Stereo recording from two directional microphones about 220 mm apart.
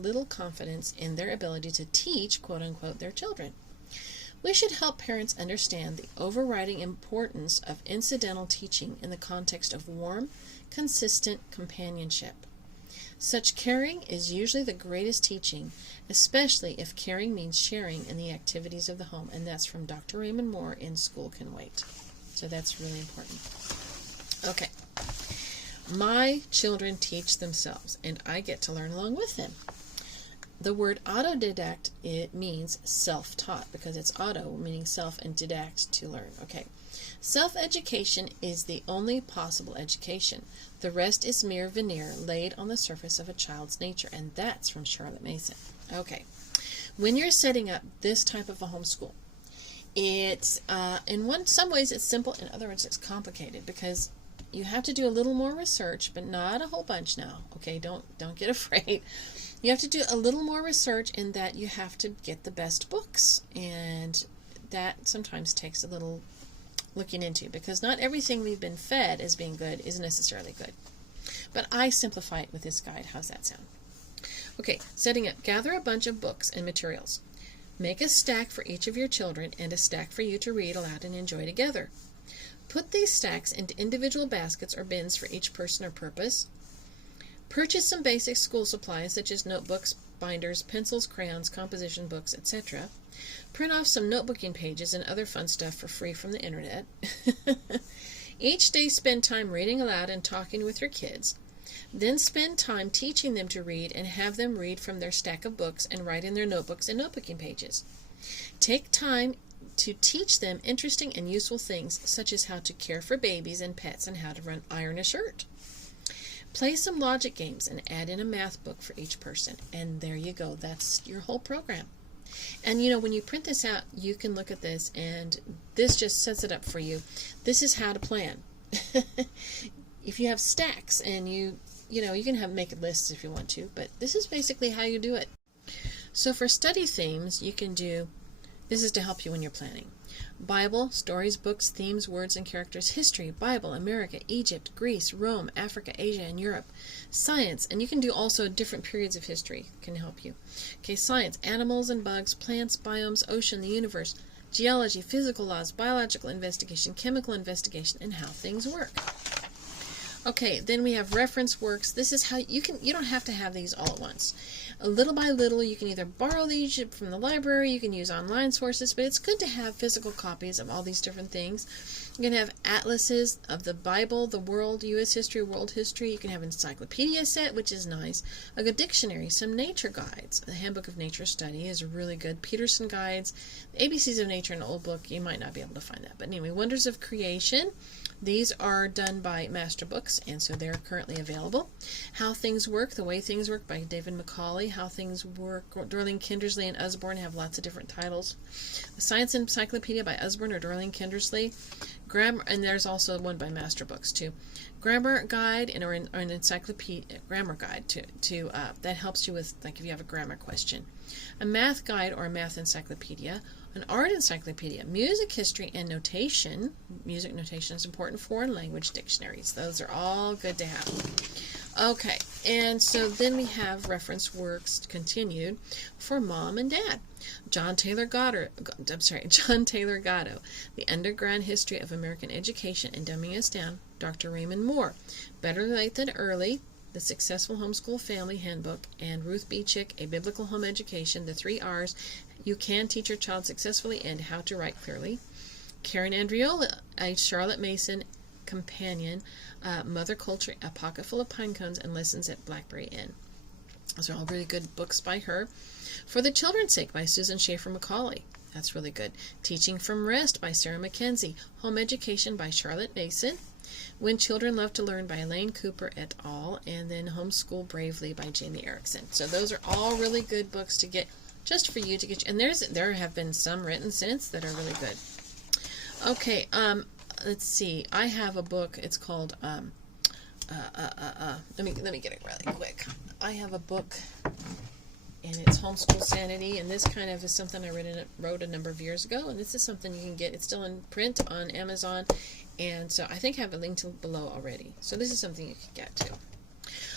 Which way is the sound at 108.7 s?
40° right (ahead or behind).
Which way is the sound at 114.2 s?
50° right (ahead or behind).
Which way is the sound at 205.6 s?
45° right (ahead or behind).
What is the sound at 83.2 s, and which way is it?
A woman's voice, 40° right (ahead or behind).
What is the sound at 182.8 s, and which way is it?
Speech, 45° right (ahead or behind).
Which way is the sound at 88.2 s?
40° right (ahead or behind).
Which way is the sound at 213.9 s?
45° right (ahead or behind).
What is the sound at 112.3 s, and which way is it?
Speech, 45° right (ahead or behind).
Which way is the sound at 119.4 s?
35° right (ahead or behind).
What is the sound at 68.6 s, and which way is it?
A woman's voice, 35° right (ahead or behind).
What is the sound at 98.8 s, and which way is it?
Speech, 40° right (ahead or behind).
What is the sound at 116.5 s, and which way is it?
Speech, 40° right (ahead or behind).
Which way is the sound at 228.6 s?
40° right (ahead or behind).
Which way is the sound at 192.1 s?
45° right (ahead or behind).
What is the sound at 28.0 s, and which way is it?
A woman's voice, 45° right (ahead or behind).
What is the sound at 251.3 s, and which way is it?
Speech, 45° right (ahead or behind).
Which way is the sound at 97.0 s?
35° right (ahead or behind).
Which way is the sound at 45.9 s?
35° right (ahead or behind).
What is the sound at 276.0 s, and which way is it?
Speech, 50° right (ahead or behind).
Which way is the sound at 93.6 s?
45° right (ahead or behind).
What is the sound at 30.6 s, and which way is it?
A woman's voice, 30° right (ahead or behind).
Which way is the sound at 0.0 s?
35° right (ahead or behind).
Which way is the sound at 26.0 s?
35° right (ahead or behind).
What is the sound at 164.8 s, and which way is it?
Speech, 40° right (ahead or behind).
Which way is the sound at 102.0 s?
50° right (ahead or behind).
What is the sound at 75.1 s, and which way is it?
A woman's voice, 45° right (ahead or behind).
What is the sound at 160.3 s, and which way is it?
Speech, 45° right (ahead or behind).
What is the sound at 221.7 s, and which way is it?
Speech, 40° right (ahead or behind).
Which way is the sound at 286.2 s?
40° right (ahead or behind).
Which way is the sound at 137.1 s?
40° right (ahead or behind).